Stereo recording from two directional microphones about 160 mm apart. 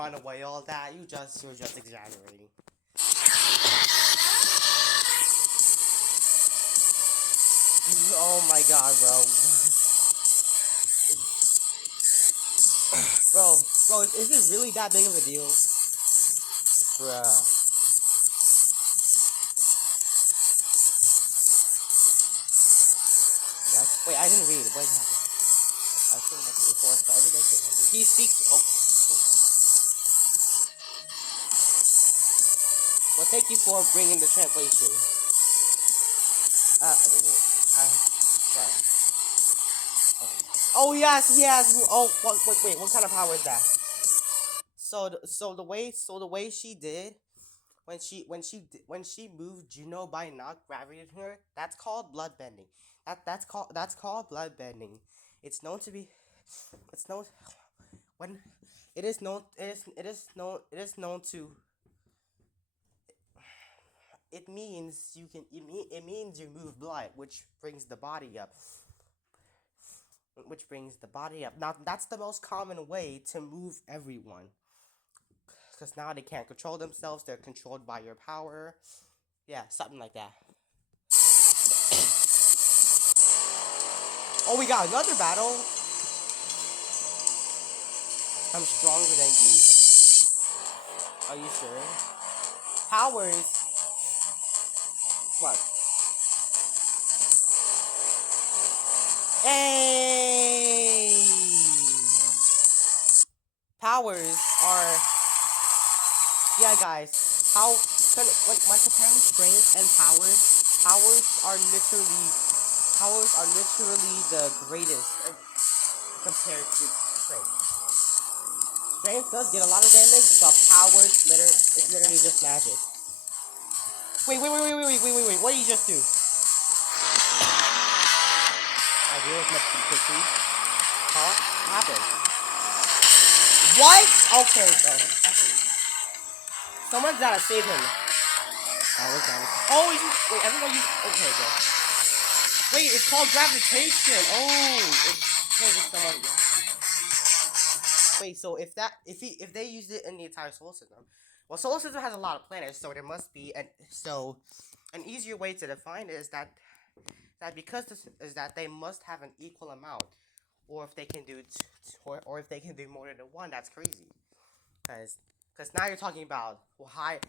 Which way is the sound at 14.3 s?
10° left (ahead or behind).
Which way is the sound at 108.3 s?
35° left (ahead or behind).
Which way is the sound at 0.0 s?
20° right (ahead or behind).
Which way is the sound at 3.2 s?
55° left (ahead or behind).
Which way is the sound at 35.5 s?
35° left (ahead or behind).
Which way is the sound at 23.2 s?
30° left (ahead or behind).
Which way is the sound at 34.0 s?
10° left (ahead or behind).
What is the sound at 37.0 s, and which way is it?
Sizzle, 30° left (ahead or behind).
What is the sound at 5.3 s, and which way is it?
Music, 30° left (ahead or behind).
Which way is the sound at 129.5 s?
50° left (ahead or behind).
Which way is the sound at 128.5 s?
50° left (ahead or behind).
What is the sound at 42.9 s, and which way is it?
Speech, 5° left (ahead or behind).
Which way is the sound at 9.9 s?
30° left (ahead or behind).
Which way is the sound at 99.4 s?
Centre (ahead or behind).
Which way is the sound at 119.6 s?
10° left (ahead or behind).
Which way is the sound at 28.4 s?
30° left (ahead or behind).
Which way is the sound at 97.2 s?
30° left (ahead or behind).